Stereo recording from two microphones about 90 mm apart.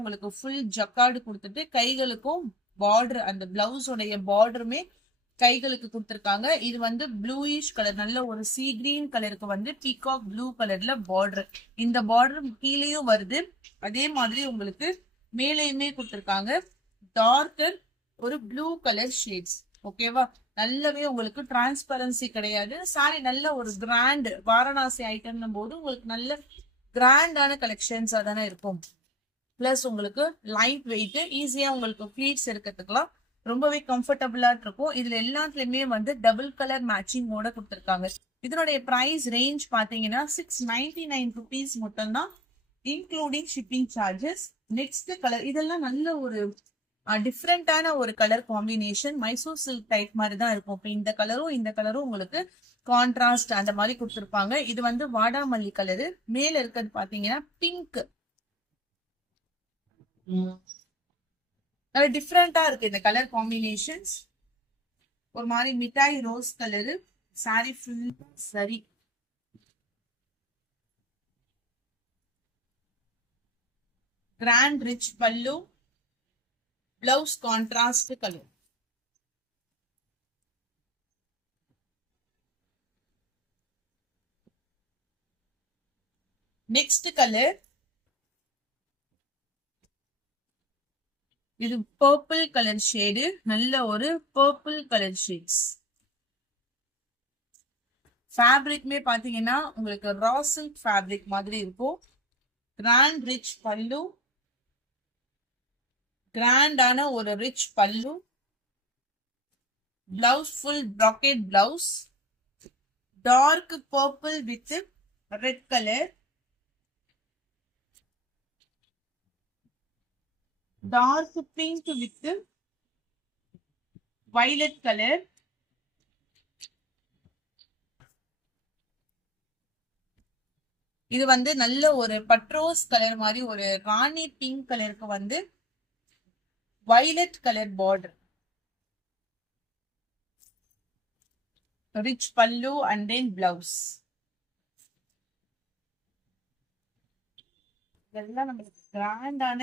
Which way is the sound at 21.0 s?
30° left (ahead or behind).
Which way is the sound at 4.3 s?
45° left (ahead or behind).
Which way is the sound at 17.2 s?
50° left (ahead or behind).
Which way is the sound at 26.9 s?
55° left (ahead or behind).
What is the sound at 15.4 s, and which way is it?
Speech, 20° left (ahead or behind).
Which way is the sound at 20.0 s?
55° left (ahead or behind).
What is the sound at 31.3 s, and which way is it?
A woman's voice, 70° left (ahead or behind).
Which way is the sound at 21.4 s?
25° left (ahead or behind).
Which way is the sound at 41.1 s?
20° left (ahead or behind).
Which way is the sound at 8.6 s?
30° left (ahead or behind).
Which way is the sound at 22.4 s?
50° left (ahead or behind).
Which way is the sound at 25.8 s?
40° left (ahead or behind).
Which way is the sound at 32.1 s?
55° left (ahead or behind).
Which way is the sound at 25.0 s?
25° left (ahead or behind).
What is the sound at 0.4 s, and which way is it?
Speech, 60° left (ahead or behind).